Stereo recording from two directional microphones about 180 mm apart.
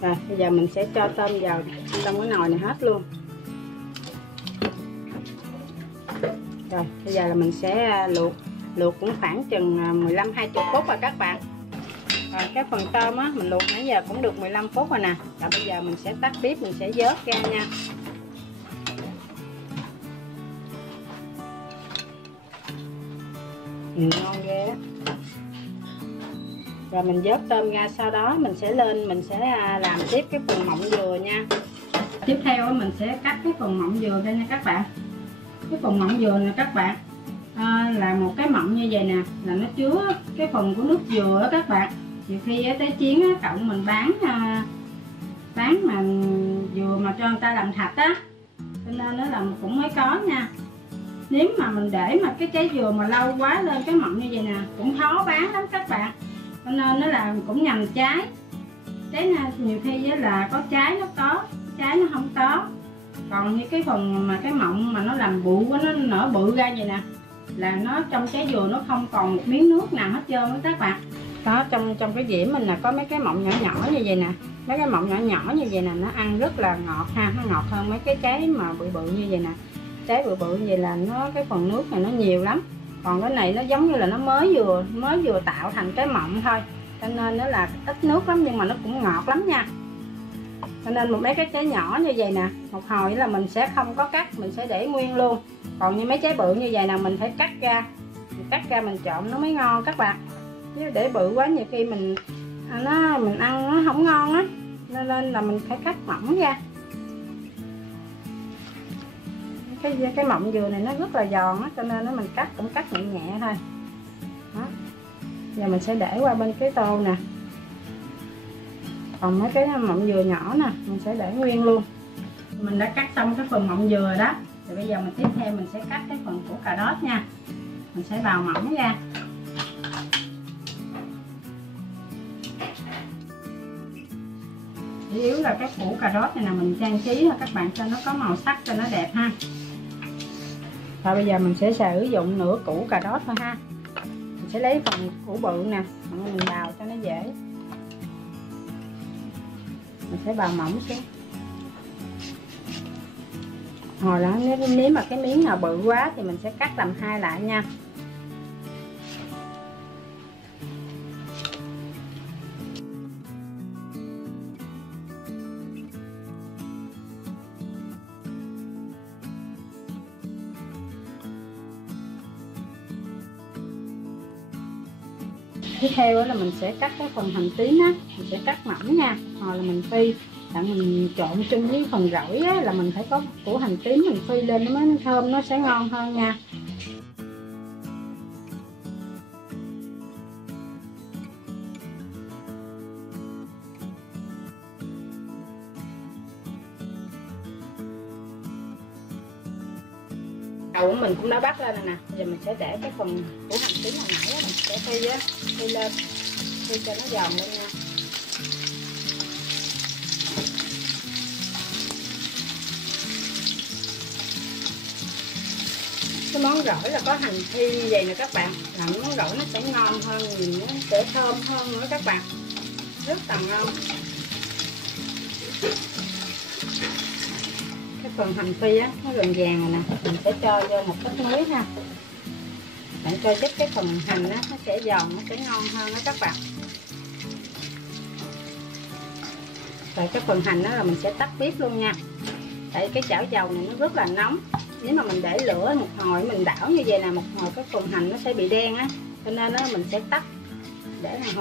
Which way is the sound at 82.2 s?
25° right (ahead or behind).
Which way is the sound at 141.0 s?
10° right (ahead or behind).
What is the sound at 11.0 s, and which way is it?
Speech, 55° left (ahead or behind).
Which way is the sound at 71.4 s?
30° right (ahead or behind).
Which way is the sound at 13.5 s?
40° left (ahead or behind).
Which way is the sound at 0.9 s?
55° left (ahead or behind).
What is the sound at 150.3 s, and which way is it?
A woman's voice, 10° right (ahead or behind).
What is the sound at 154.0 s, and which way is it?
A woman's voice, 10° right (ahead or behind).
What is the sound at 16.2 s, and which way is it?
Speech, 50° left (ahead or behind).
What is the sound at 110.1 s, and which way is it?
Speech, 15° right (ahead or behind).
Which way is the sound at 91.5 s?
20° right (ahead or behind).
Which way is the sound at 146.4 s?
Centre (ahead or behind).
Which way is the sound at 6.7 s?
55° left (ahead or behind).